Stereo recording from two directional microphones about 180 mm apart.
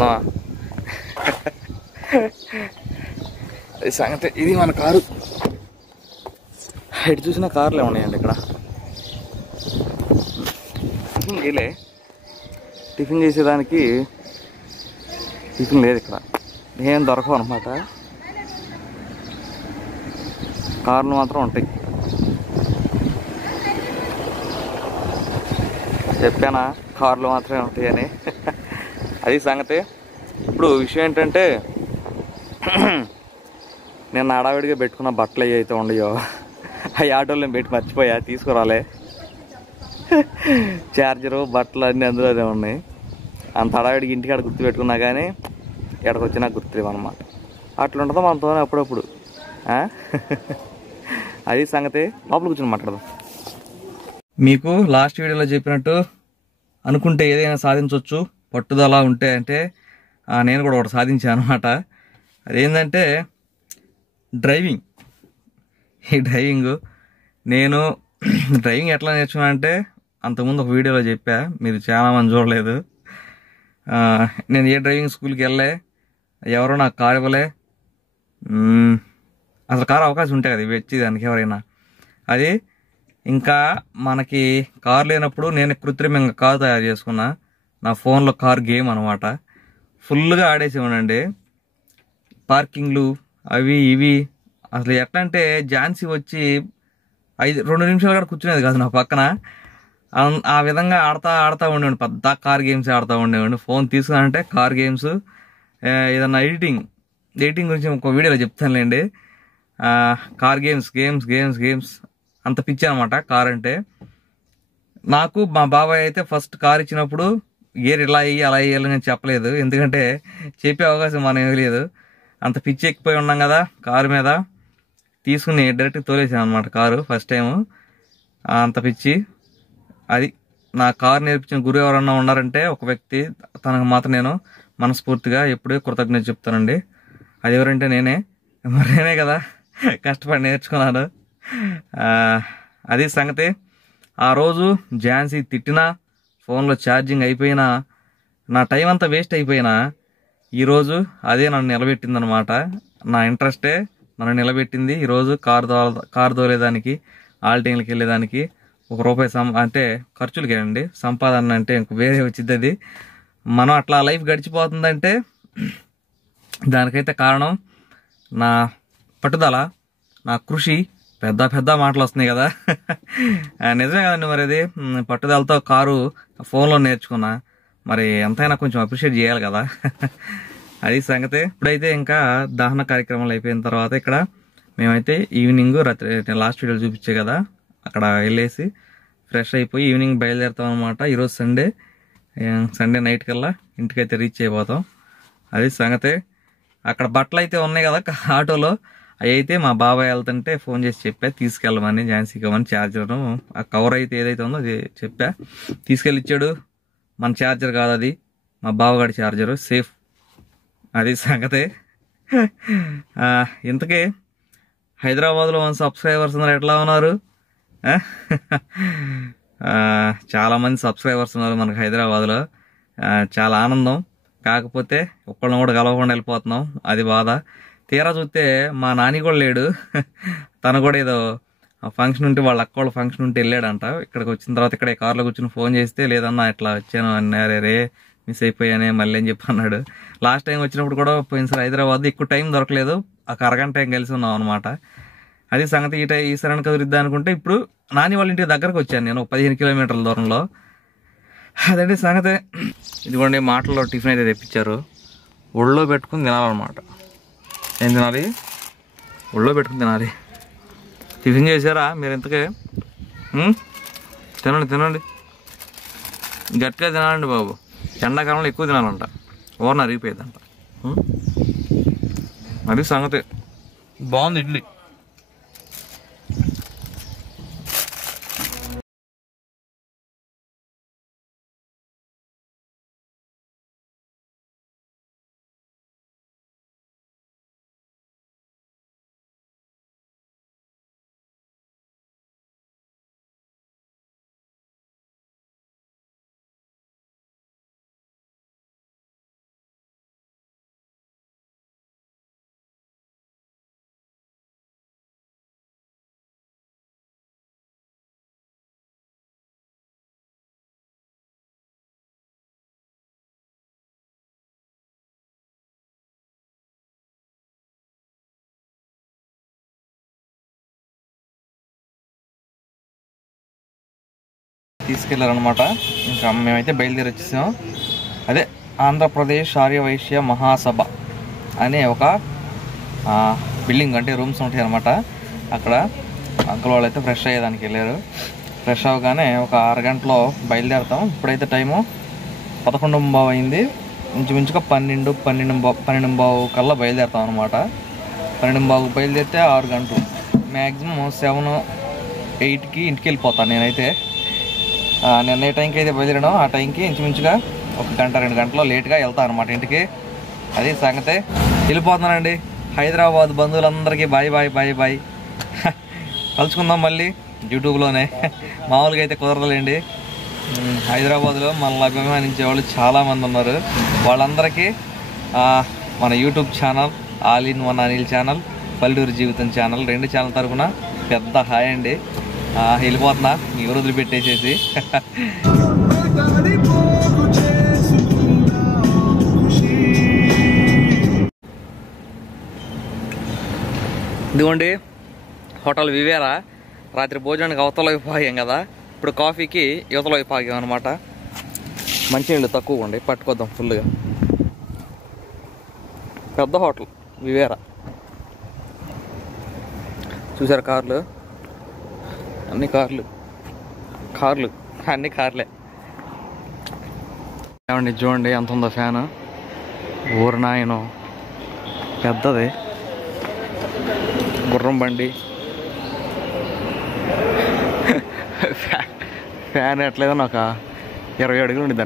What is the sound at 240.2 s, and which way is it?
A man's voice, 10° right (ahead or behind).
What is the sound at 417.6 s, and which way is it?
Speech, centre (ahead or behind).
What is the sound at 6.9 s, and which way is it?
Speech, 5° right (ahead or behind).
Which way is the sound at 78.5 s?
5° right (ahead or behind).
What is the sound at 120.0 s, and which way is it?
A man's voice, 10° right (ahead or behind).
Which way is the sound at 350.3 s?
60° left (ahead or behind).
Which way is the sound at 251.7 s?
10° right (ahead or behind).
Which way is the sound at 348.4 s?
5° right (ahead or behind).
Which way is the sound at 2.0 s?
5° right (ahead or behind).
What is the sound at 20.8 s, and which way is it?
Speech, 10° right (ahead or behind).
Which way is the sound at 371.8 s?
5° right (ahead or behind).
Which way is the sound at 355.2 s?
10° right (ahead or behind).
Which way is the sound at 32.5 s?
15° right (ahead or behind).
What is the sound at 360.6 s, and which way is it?
Speech, 10° right (ahead or behind).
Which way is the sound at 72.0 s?
5° right (ahead or behind).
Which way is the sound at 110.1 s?
10° right (ahead or behind).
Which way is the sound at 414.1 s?
5° right (ahead or behind).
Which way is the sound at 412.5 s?
5° right (ahead or behind).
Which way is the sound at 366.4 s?
5° right (ahead or behind).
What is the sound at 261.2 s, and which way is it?
Speech, 5° right (ahead or behind).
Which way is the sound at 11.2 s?
5° right (ahead or behind).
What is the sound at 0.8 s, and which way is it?
Dog, 5° right (ahead or behind).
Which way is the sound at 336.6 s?
5° right (ahead or behind).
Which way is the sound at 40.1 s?
15° right (ahead or behind).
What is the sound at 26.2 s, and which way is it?
Speech, 10° right (ahead or behind).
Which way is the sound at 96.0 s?
10° right (ahead or behind).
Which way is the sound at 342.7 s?
5° right (ahead or behind).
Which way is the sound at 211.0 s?
10° right (ahead or behind).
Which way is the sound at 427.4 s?
5° right (ahead or behind).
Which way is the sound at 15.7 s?
10° right (ahead or behind).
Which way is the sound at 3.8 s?
Centre (ahead or behind).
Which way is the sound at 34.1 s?
15° right (ahead or behind).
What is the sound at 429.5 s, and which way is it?
Speech, 5° right (ahead or behind).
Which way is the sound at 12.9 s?
5° right (ahead or behind).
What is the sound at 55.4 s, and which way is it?
A man's voice, 10° right (ahead or behind).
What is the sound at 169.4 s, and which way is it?
Speech, 10° right (ahead or behind).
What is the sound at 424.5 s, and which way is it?
Speech, 5° right (ahead or behind).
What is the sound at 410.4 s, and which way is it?
Speech, 15° right (ahead or behind).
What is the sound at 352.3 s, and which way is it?
Speech, 10° right (ahead or behind).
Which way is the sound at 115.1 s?
10° right (ahead or behind).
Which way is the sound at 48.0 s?
10° right (ahead or behind).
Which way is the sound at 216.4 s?
10° right (ahead or behind).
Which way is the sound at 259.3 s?
Centre (ahead or behind).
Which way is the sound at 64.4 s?
10° right (ahead or behind).